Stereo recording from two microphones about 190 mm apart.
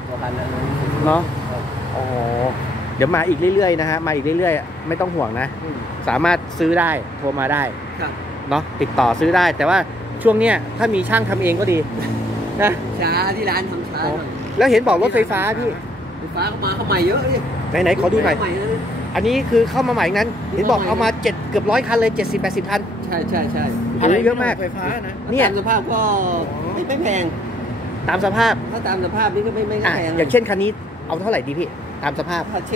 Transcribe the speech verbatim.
เนาะโอ้เดี๋ยวมาอีกเรื่อยๆนะฮะมาอีกเรื่อยๆไม่ต้องห่วงนะสามารถซื้อได้โทรมาได้เนาะติดต่อซื้อได้แต่ว่าช่วงเนี้ยถ้ามีช่างทำเองก็ดีนะช้าที่ร้านทำช้าแล้วเห็นบอกรถไฟฟ้าพี่ไฟฟ้าเข้ามาเข้ามาเยอะดิไหนๆขอดูหน่อยอันนี้คือเข้ามาใหม่นั้นเห็นบอกเอามาเจ็ดเกือบร้อยคันเลยเจ็ดสิบแปดสิบคันใช่ใช่ใช่อะไรเยอะมากไฟฟ้านะเนี่ยตามสภาพก็ไม่ไม่แพงตามสภาพถ้าตามสภาพนี่ก็ไม่ไม่แพงอย่างเช่นคันนี้เอาเท่าไหร่ดีพี่ตามสภาพ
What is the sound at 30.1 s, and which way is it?
Speech, 10° left (ahead or behind).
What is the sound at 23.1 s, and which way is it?
Speech, 50° right (ahead or behind).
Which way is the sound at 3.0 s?
15° left (ahead or behind).